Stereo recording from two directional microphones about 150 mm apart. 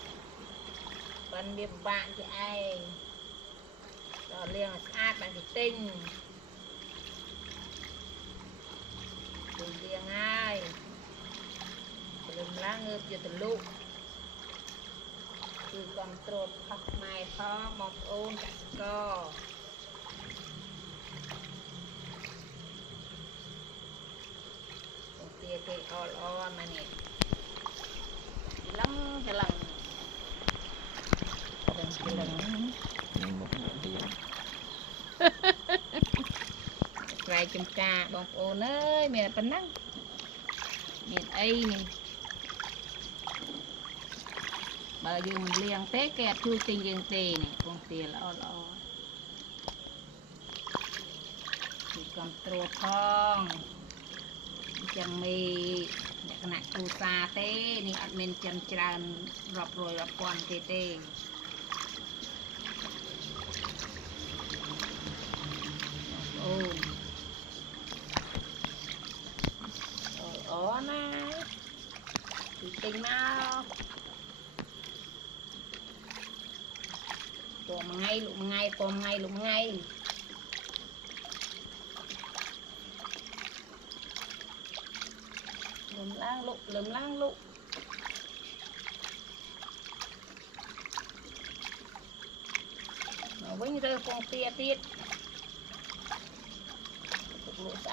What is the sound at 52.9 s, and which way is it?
Speech, 35° right (ahead or behind).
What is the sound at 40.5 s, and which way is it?
Splash, 15° right (ahead or behind).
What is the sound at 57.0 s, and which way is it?
Speech, 30° right (ahead or behind).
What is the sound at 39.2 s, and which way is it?
Speech, 50° right (ahead or behind).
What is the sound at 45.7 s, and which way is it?
Speech, 25° right (ahead or behind).